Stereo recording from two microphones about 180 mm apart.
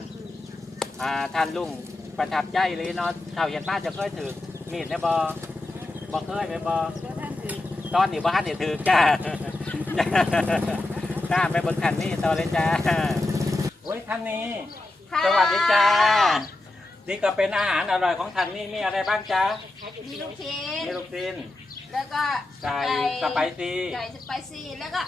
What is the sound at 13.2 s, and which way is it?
Vehicle, 15° right (ahead or behind).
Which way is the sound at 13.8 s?
10° right (ahead or behind).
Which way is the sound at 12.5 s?
5° left (ahead or behind).